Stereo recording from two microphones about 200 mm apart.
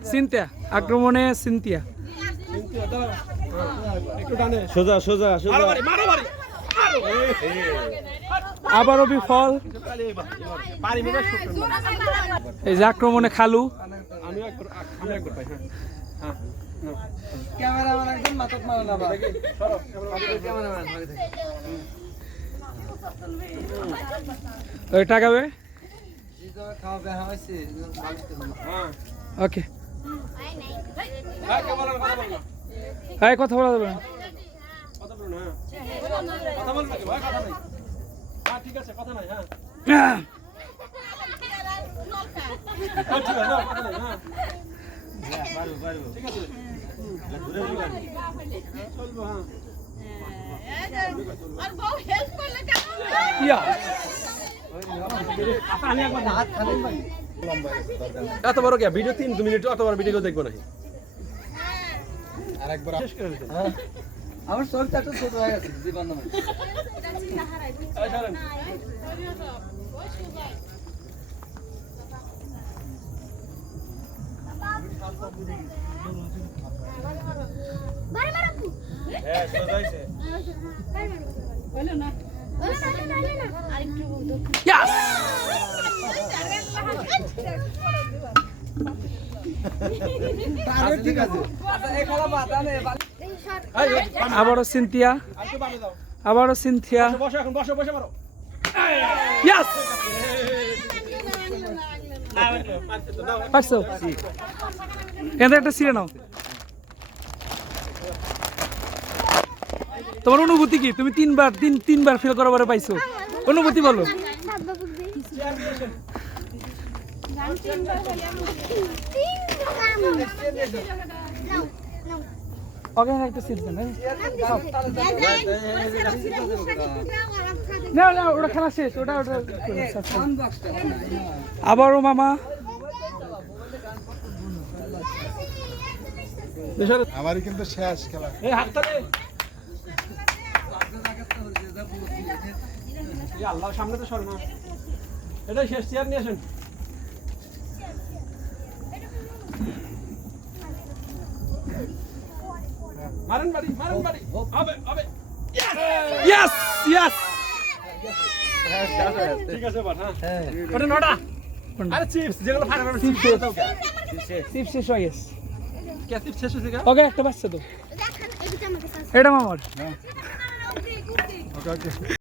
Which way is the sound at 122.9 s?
15° left (ahead or behind).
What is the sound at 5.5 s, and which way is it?
Speech, 60° right (ahead or behind).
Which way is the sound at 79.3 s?
40° right (ahead or behind).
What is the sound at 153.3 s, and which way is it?
Speech, 40° right (ahead or behind).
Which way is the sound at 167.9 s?
50° left (ahead or behind).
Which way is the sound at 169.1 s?
15° left (ahead or behind).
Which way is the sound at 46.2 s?
5° left (ahead or behind).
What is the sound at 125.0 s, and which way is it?
Speech, 55° left (ahead or behind).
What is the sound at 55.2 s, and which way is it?
Speech, 35° left (ahead or behind).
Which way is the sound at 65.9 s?
30° left (ahead or behind).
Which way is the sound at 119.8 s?
60° left (ahead or behind).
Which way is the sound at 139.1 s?
20° left (ahead or behind).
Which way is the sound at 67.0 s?
60° left (ahead or behind).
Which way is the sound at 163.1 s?
40° left (ahead or behind).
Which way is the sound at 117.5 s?
35° left (ahead or behind).